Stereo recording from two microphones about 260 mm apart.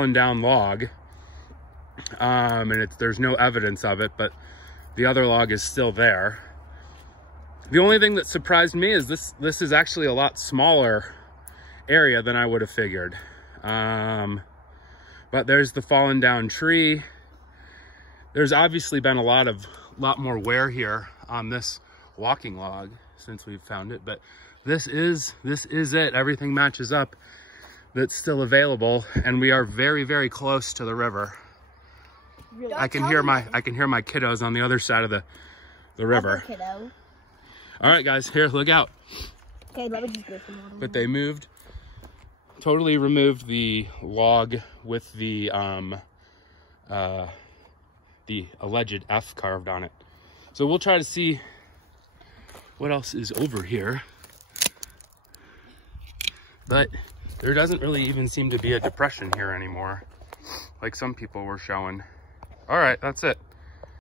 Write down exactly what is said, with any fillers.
down log, um, and it's, there's no evidence of it, but the other log is still there. The only thing that surprised me is this, this is actually a lot smaller area than I would have figured. Um, but there's the fallen down tree. There's obviously been a lot of, lot more wear here on this walking log since we've found it, but this is, this is it. Everything matches up that's still available, and we are very, very close to the river. Really? I can hear my, I can hear my kiddos on the other side of the, the river. Kiddo. All right, guys, here, look out. Okay, let me just get them on. But they moved, totally removed the log with the, um, uh, the alleged F carved on it. So we'll try to see what else is over here. But there doesn't really even seem to be a depression here anymore, like some people were showing. All right, that's it.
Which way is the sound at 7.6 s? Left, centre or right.
Centre.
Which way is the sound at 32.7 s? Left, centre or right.
Centre.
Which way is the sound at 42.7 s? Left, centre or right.
Left.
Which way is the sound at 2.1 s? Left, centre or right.
Centre.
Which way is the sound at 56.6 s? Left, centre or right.
Centre.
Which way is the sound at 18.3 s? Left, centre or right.
Centre.